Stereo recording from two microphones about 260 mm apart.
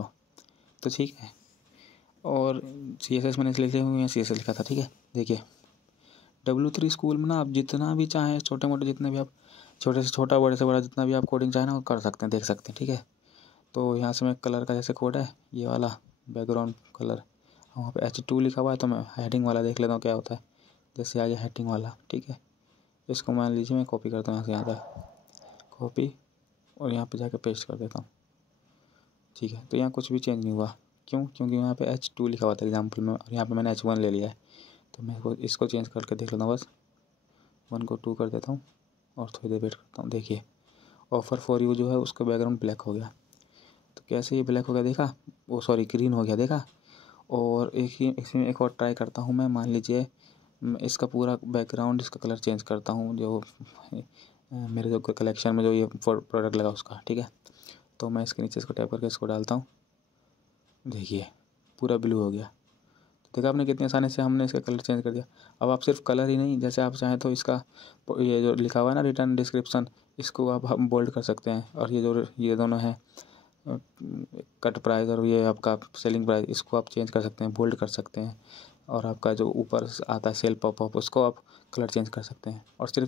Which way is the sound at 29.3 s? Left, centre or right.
Left.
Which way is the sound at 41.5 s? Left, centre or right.
Centre.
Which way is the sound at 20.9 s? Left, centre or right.
Left.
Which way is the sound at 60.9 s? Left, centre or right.
Left.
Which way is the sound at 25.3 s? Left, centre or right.
Left.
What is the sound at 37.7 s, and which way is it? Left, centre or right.
Speech, centre.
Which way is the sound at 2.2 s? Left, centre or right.
Left.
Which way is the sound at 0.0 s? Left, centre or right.
Left.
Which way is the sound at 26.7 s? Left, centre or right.
Left.